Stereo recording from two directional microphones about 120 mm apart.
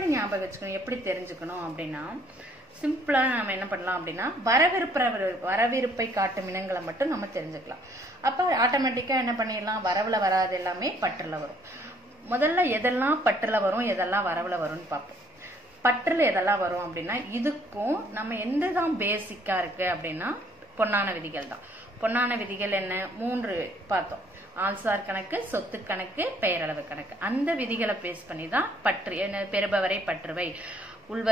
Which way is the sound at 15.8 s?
20° right (ahead or behind).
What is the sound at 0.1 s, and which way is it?
A woman's voice, 25° right (ahead or behind).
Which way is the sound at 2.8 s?
15° right (ahead or behind).